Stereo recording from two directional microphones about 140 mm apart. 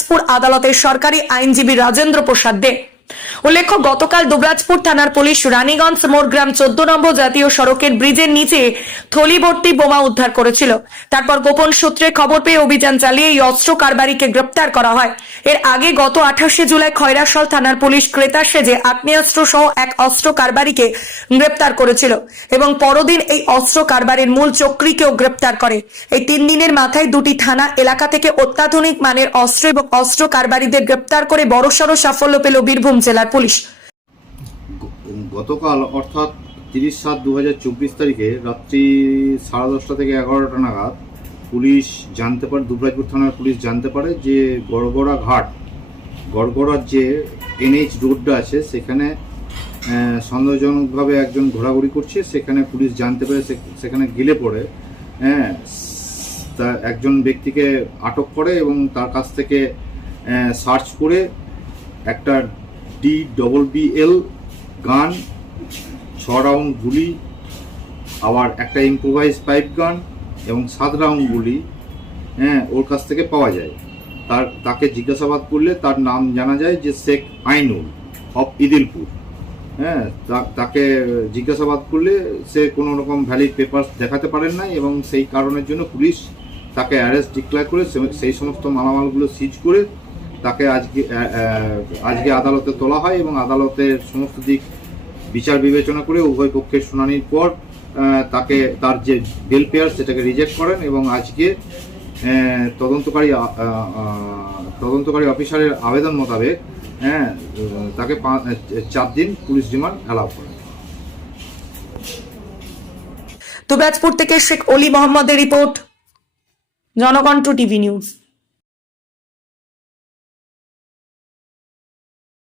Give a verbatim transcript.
দুবরাজপুর আদালতের সরকারি আইনজীবী রাজেন্দ্র প্রসাদ দে। উল্লেখ্য, গতকাল দুবরাজপুর থানার পুলিশ রানীগঞ্জ মোড়গ্রাম চোদ্দ নম্বর জাতীয় সড়কের ব্রিজের নিচে থলি ভর্তি বোমা উদ্ধার করেছিল। তারপর গোপন সূত্রে খবর পেয়ে অভিযান চালিয়ে এই অস্ত্র কারবারিকে গ্রেপ্তার করা হয়। এর আগে গত আঠাশে জুলাই খয়রাশাল থানার পুলিশ ক্রেতা সেজে আগ্নেয়াস্ত্র সহ এক অস্ত্র কারবারিকে গ্রেপ্তার করেছিল এবং পরদিন এই অস্ত্র কারবারের মূল চক্রীকেও গ্রেপ্তার করে। এই তিন দিনের মাথায় দুটি থানা এলাকা থেকে অত্যাধুনিক মানের অস্ত্র এবং অস্ত্র কারবারিদের গ্রেপ্তার করে বড়সড় সাফল্য পেল বীরভূম জেলার পুলিশ। গতকাল অর্থাৎ তিরিশ সাত দু হাজার চব্বিশ তারিখে রাত্রি সাড়ে দশটা থেকে এগারোটা নাগাদ পুলিশ জানতে পারে, দুবরাজপুর থানার পুলিশ জানতে পারে যে গড়গড়া ঘাট গড়গড়ার যে এনএইচ রোডটা আছে সেখানে সন্দেহজনকভাবে একজন ঘোরাঘুরি করছে। সেখানে পুলিশ জানতে পেরে সেখানে গেলে পড়ে হ্যাঁ তা একজন ব্যক্তিকে আটক করে এবং তার কাছ থেকে সার্চ করে একটা ডি ডবল বি এল গান, ছ রাউন্ড গুলি, আবার একটা ইম্প্রোভাইজ পাইপ গান এবং সাত রাউন্ড গুলি হ্যাঁ ওর কাছ থেকে পাওয়া যায়। তার তাকে জিজ্ঞাসাবাদ করলে তার নাম জানা যায় যে শেখ আইনুল অফ ইদিলপুর। হ্যাঁ তাকে জিজ্ঞাসাবাদ করলে সে কোনো রকম ভ্যালিড পেপার দেখাতে পারেন নাই এবং সেই কারণের জন্য পুলিশ তাকে অ্যারেস্ট ডিক্লেয়ার করে সেই সমস্ত মালামালগুলো সিজ করে তাকে আজকে আজকে আদালতে তোলা হয় এবং আদালতের সমস্ত দিক বিচার বিবেচনা করে উভয় পক্ষের শুনানির পর তাকে তার যে বেল পেয়ার সেটাকে রিজেক্ট করেন এবং আজকে তদন্তকারী তদন্তকারী অফিসারের আবেদন মোতাবেক হ্যাঁ তাকে চার দিন পুলিশ রিমান্ড অ্যালাউ করেন। দুবরাজপুর থেকে শেখ অলি মোহাম্মদের রিপোর্ট, জনকণ্ঠ টিভি নিউজ।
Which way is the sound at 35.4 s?
10° left (ahead or behind).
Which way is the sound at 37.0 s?
10° left (ahead or behind).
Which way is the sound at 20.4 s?
15° left (ahead or behind).